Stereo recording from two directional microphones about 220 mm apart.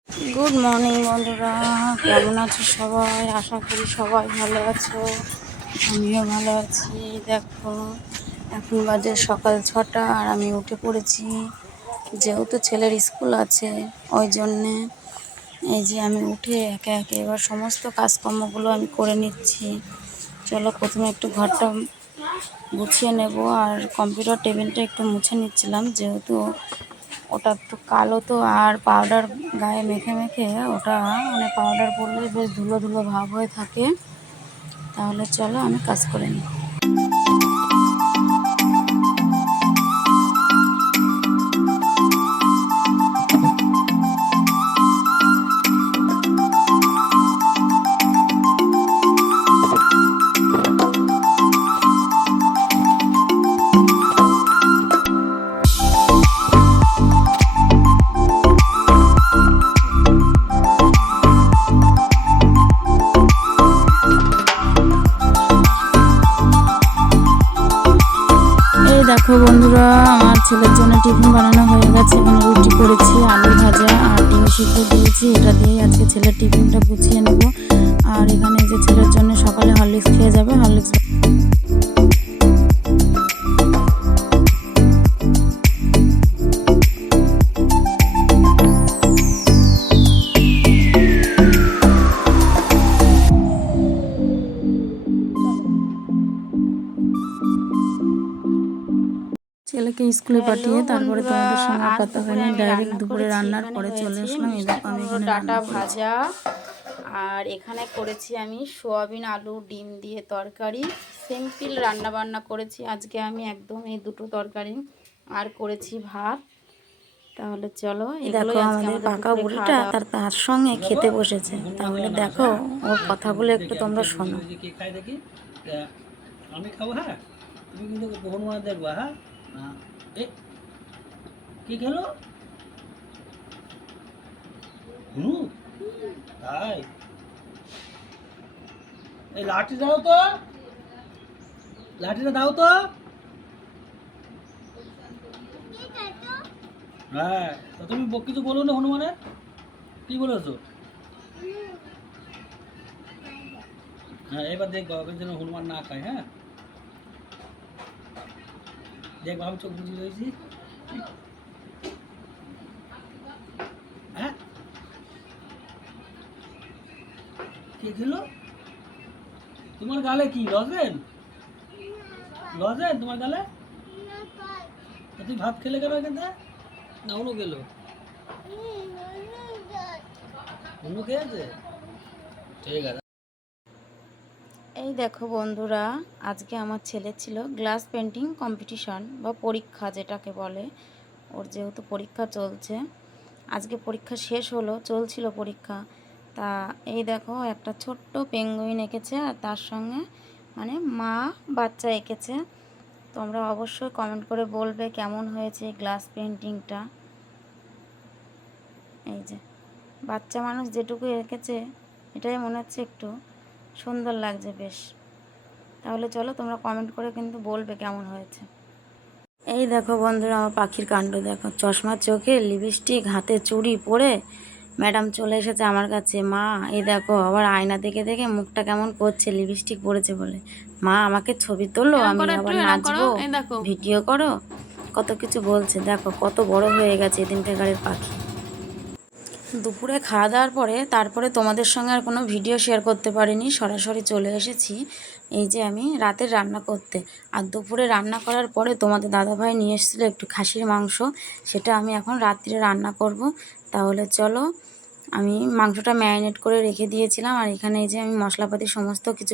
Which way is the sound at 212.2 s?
5° right (ahead or behind).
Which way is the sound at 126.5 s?
5° right (ahead or behind).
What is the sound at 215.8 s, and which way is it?
A woman's voice, 5° right (ahead or behind).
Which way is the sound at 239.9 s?
5° right (ahead or behind).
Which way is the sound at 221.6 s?
10° left (ahead or behind).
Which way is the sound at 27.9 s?
10° right (ahead or behind).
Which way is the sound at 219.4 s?
10° right (ahead or behind).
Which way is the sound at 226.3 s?
5° left (ahead or behind).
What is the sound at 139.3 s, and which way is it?
A woman's voice, 15° right (ahead or behind).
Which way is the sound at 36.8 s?
Centre (ahead or behind).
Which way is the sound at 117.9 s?
Centre (ahead or behind).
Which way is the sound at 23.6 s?
5° right (ahead or behind).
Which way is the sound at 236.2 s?
10° right (ahead or behind).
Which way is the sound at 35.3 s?
10° right (ahead or behind).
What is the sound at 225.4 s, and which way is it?
Speech, 5° right (ahead or behind).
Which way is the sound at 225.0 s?
10° left (ahead or behind).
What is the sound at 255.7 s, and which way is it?
Speech, 5° right (ahead or behind).